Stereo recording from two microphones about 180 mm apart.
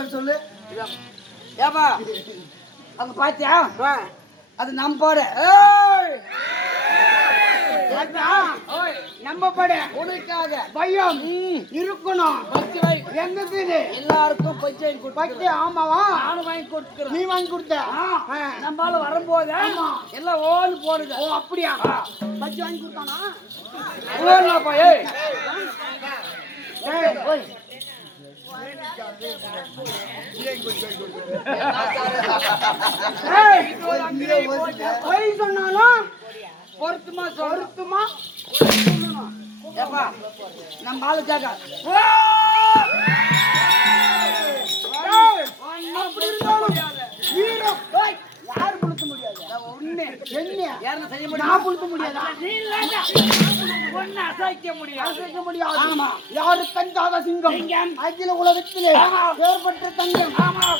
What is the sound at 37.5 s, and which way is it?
A woman's voice, 5° right (ahead or behind).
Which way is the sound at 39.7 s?
15° left (ahead or behind).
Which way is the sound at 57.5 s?
40° left (ahead or behind).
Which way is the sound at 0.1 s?
25° left (ahead or behind).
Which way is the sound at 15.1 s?
Centre (ahead or behind).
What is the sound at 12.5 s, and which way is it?
Speech, 25° left (ahead or behind).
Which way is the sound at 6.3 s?
75° right (ahead or behind).